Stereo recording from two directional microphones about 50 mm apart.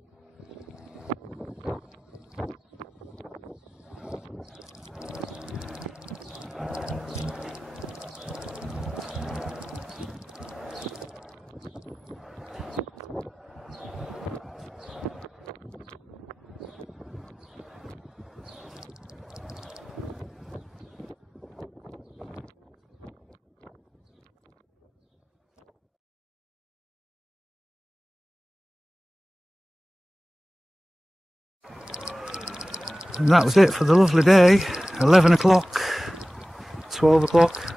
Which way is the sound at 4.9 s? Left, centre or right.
Centre.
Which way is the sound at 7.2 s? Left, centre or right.
Centre.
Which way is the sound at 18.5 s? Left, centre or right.
Centre.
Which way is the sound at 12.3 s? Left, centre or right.
Centre.